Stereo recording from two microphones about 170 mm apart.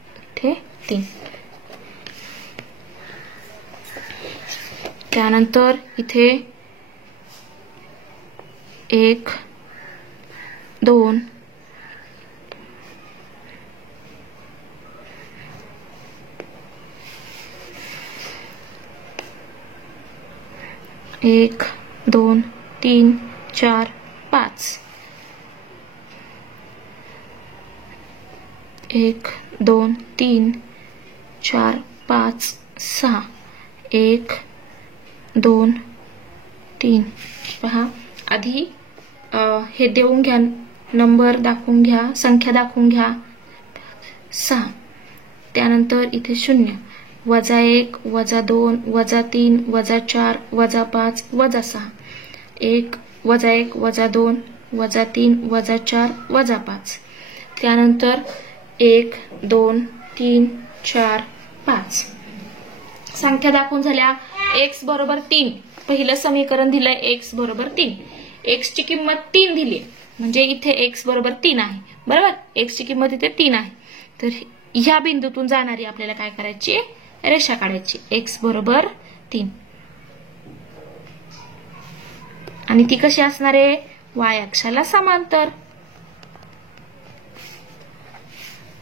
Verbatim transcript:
इथे तीन. त्यानंतर इथे एक दोन एक दोन तीन चार पाच. एक दोन तीन चार पाच सहा. एक दोन तीन. पहा आधी हे देऊन घ्या, नंबर दाखवून घ्या, संख्या दाखवून घ्या. सहा. त्यानंतर इथे शून्य, वजा एक वजा दोन वजा तीन वजा चार वजा पाच वजा सहा. एक वजा एक वजा दोन वजा तीन वजा चार वजा पाच. त्यानंतर एक दोन तीन चार पाच. संख्या दाखवून झाल्या. एक्स बरोबर तीन. पहिलं समीकरण दिलंय एक्स बरोबर तीन. एक्स ची किंमत तीन दिली म्हणजे इथे एक्स बरोबर तीन आहे. बरोबर, एक्स ची किंमत इथे तीन आहे. तर ह्या बिंदूतून जाणारी आपल्याला काय करायची, रेषा काढायची. एक्स बरोबर तीन. आणि ती कशी असणार आहे, वाय अक्षाला समांतर.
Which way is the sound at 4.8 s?
45° right (ahead or behind).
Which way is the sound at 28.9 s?
60° right (ahead or behind).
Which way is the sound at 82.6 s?
45° right (ahead or behind).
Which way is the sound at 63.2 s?
35° right (ahead or behind).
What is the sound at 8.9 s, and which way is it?
Speech, 60° right (ahead or behind).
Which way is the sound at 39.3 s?
60° right (ahead or behind).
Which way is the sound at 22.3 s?
60° right (ahead or behind).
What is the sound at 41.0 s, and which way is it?
A woman's voice, 60° right (ahead or behind).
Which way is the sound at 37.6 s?
45° right (ahead or behind).